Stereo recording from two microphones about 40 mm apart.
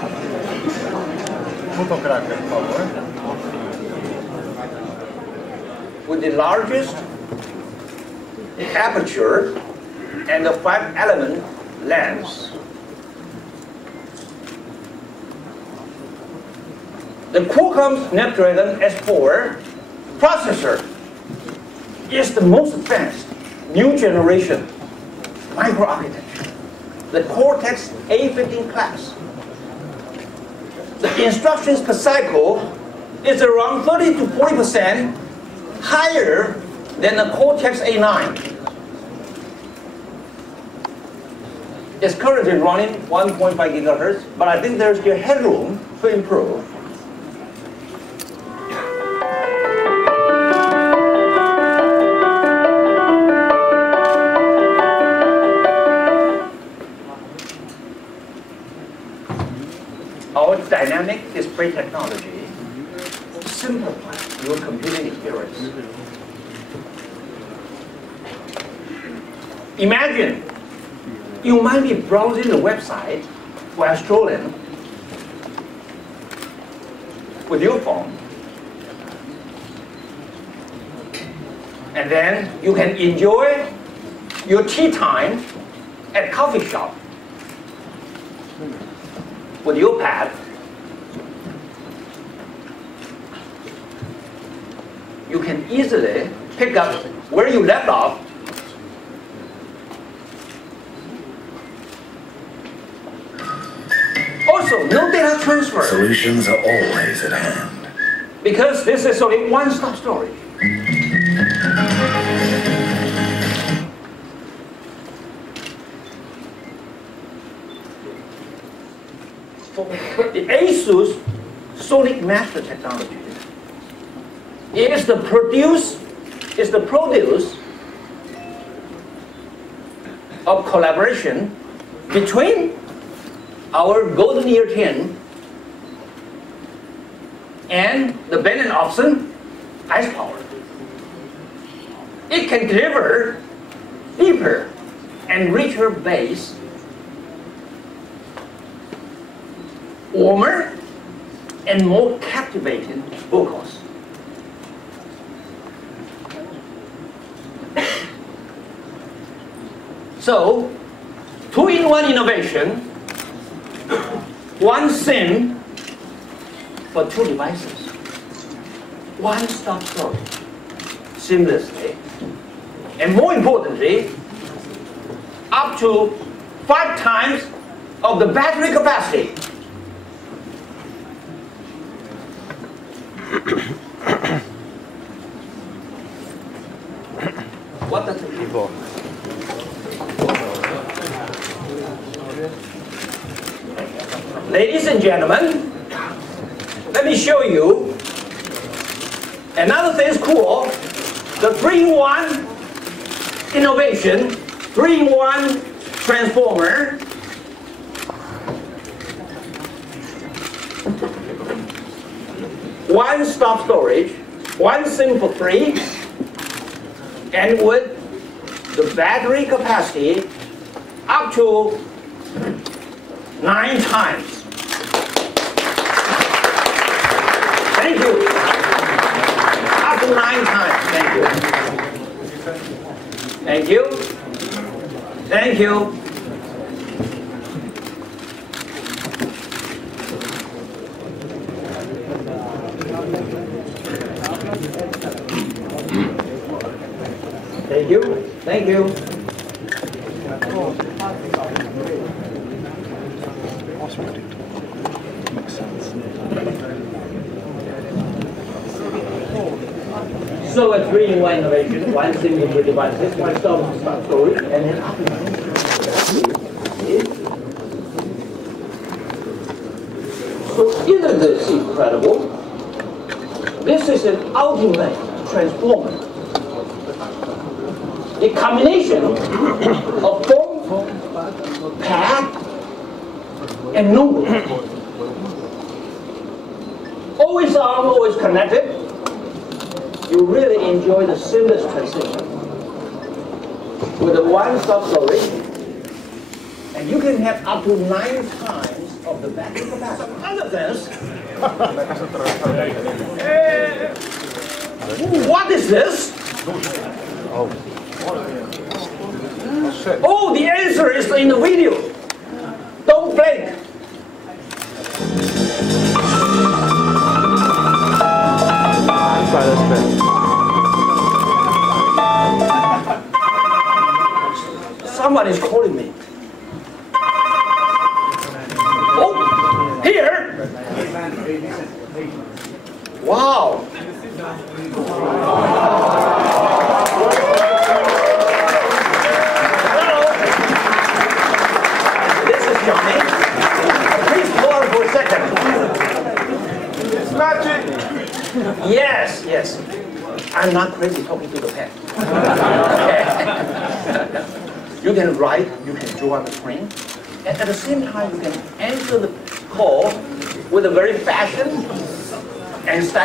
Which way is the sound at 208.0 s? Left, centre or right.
Centre.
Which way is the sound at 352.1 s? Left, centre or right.
Centre.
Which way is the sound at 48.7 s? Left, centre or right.
Centre.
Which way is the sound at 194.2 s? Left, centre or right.
Centre.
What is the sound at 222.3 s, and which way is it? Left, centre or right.
Mechanisms, centre.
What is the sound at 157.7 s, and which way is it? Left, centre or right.
Cough, centre.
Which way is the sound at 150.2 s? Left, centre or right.
Centre.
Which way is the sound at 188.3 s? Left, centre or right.
Centre.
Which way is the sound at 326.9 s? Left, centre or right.
Centre.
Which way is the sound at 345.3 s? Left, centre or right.
Centre.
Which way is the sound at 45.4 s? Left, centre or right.
Centre.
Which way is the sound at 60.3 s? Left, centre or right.
Centre.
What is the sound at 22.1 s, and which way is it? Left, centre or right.
A man's voice, centre.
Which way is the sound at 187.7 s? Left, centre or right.
Centre.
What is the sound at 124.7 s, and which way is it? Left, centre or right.
A man's voice, centre.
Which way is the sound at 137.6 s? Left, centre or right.
Centre.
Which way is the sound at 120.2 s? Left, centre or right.
Centre.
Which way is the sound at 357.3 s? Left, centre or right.
Centre.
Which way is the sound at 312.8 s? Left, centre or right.
Centre.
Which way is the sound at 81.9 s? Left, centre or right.
Centre.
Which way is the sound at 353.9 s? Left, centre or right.
Centre.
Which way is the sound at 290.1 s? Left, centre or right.
Centre.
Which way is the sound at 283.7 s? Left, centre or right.
Centre.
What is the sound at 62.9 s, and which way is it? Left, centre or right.
Shuffling cards, centre.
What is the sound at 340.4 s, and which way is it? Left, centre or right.
Applause, centre.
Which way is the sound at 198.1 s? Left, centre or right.
Centre.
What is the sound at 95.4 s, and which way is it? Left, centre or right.
Speech, centre.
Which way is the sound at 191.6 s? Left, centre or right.
Centre.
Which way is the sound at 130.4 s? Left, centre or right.
Centre.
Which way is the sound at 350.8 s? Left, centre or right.
Centre.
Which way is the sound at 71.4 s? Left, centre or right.
Centre.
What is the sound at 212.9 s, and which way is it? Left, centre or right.
Speech, centre.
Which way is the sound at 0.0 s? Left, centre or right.
Centre.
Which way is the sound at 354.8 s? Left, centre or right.
Centre.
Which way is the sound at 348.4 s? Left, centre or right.
Centre.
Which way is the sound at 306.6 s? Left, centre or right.
Centre.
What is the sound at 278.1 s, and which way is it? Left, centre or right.
Speech, centre.